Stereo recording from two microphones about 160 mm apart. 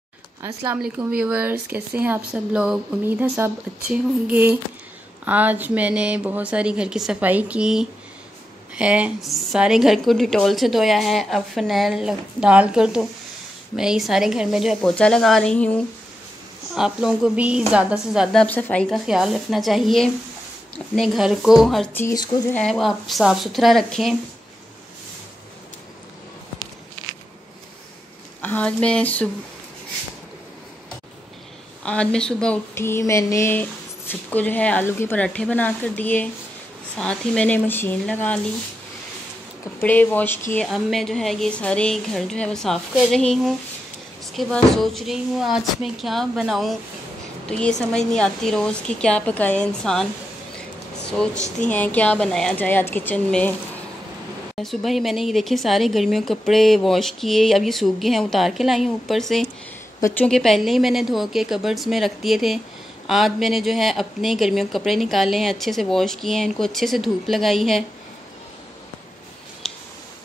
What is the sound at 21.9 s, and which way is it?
Speech, 15° left (ahead or behind).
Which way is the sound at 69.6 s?
5° left (ahead or behind).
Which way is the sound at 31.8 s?
5° left (ahead or behind).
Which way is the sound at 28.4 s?
10° left (ahead or behind).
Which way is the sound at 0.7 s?
10° right (ahead or behind).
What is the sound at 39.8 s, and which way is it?
Speech, 10° left (ahead or behind).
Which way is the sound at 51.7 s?
10° left (ahead or behind).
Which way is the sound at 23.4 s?
Centre (ahead or behind).